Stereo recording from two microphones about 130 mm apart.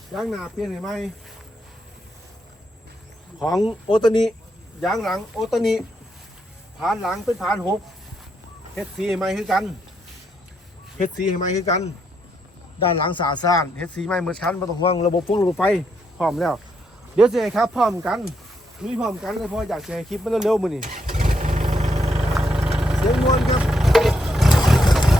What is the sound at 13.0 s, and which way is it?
Speech, 40° left (ahead or behind).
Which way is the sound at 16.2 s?
Centre (ahead or behind).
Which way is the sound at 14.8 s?
45° left (ahead or behind).